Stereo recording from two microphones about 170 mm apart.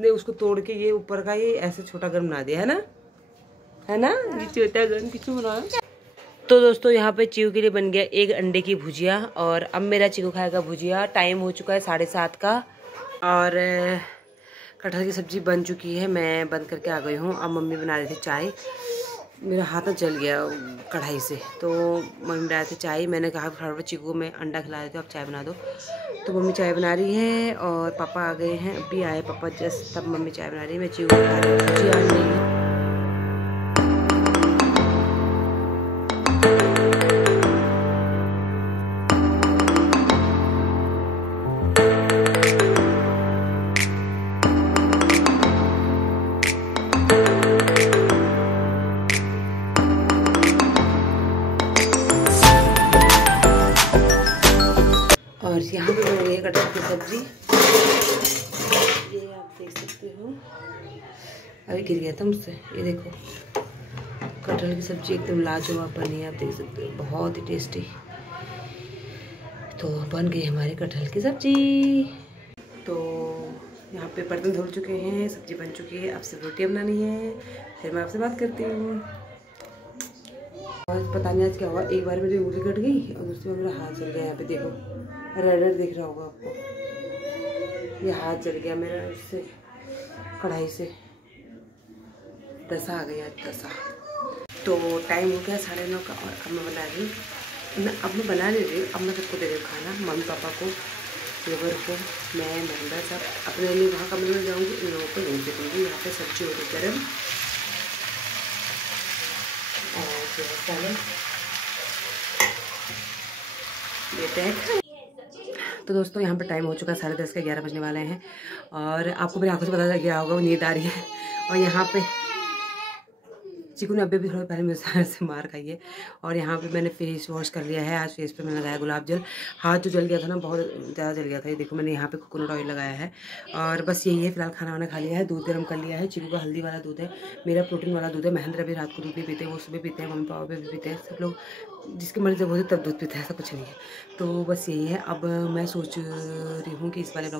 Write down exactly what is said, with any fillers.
उसको तोड़ के ये ऊपर का ये ऐसे छोटा गन बना दिया है ना, है ना ये छोटा गन किसने बनाया। तो दोस्तों यहाँ पे चीकू के लिए बन गया एक अंडे की भुजिया और अब मेरा चीकू खाएगा भुजिया। टाइम हो चुका है साढ़े सात का और कटहल की सब्जी बन चुकी है, मैं बंद करके आ गई हूँ। अब मम्मी बना रही थी चाय, मेरा हाथ ना जल गया कढ़ाई से, तो मम्मी बना रही थी चाय। मैंने कहा फटाफट चीकू को मैं अंडा खिला देती हूँ, अब चाय बना दो। तो मम्मी चाय बना रही है और पापा आ गए हैं, अभी आए पापा जस्ट, तब मम्मी चाय बना रही है। मैं चीकू को खा रही हूँ भुजिया। और यहाँ पे बन गई है कटहल की सब्जी, ये आप देख सकते हो। अरे गिर गया था मुझसे, ये देखो कटहल की सब्जी एकदम लाजवाब बनी है, आप देख सकते हो, बहुत ही टेस्टी। तो बन गई हमारी कटहल की सब्जी। तो यहाँ पे बर्तन धुल चुके हैं, सब्जी बन चुकी है, अब सिर्फ रोटियाँ बनानी है, फिर मैं आपसे बात करती हूँ। और पता नहीं आज क्या हुआ, एक बार मेरी उंगली कट गई और दूसरी बार मेरा हाथ जल गया। यहाँ पे देखो रेड रेड दिख रहा होगा आपको, ये हाथ जल गया मेरा इससे, कढ़ाई से दसा आ गया दसा। तो टाइम हो गया साढ़े नौ का और अब मैं बना रही हूँ, अब मैं बना नहीं रही, अब मैं सबको दे रही हूँ खाना, मम्मी पापा को, लेबर को, मैं मेहंदा सब अपने लिए वहाँ कमरे में जाऊँगी, इन लोगों को नहीं दे दूँगी। यहाँ पे सब्जी हो गई गर्म और सैलेड देते हैं। तो दोस्तों यहाँ पर टाइम हो चुका है साढ़े दस का, ग्यारह बजने वाले हैं और आपको मेरी आंखों से पता लग गया होगा, वो नींद आ रही है। और यहाँ पे चीकू ने अभी भी थोड़ा पहले मेरे से मार खाई है। और यहाँ पे मैंने फेस वॉश कर लिया है, आज फेस पे मैंने लगाया गुलाब जल। हाथ जो जल गया था ना, बहुत ज़्यादा जल गया था, ये देखो मैंने यहाँ पे कोकोनट ऑयल लगाया है। और बस यही है, फिलहाल खाना वाना खा लिया है, दूध गर्म कर लिया है। चीकू का हल्दी वाला दूध है, मेरा प्रोटीन वाला दूध है। महेंद्र भी रात को दूध भी पीते हैं, वो सुबह पीते हैं, मम्मी पापा भी पीते हैं, सब लोग जिसकी मर्जी जब होती तब दूध पीते हैं, ऐसा कुछ नहीं है। तो बस यही है। अब मैं सोच रही हूँ कि इस वाले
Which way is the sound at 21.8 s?
Centre (ahead or behind).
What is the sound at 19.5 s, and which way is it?
Speech, 25° right (ahead or behind).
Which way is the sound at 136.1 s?
40° left (ahead or behind).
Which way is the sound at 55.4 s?
25° right (ahead or behind).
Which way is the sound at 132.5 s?
5° left (ahead or behind).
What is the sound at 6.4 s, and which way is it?
A woman's voice, 5° left (ahead or behind).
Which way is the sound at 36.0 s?
Centre (ahead or behind).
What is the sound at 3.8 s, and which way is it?
Speech, 5° right (ahead or behind).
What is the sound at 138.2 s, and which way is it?
Speech, 5° left (ahead or behind).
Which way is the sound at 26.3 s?
5° left (ahead or behind).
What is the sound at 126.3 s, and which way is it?
Speech, centre (ahead or behind).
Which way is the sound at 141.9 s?
5° left (ahead or behind).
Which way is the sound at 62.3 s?
15° right (ahead or behind).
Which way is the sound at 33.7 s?
Centre (ahead or behind).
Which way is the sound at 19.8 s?
5° right (ahead or behind).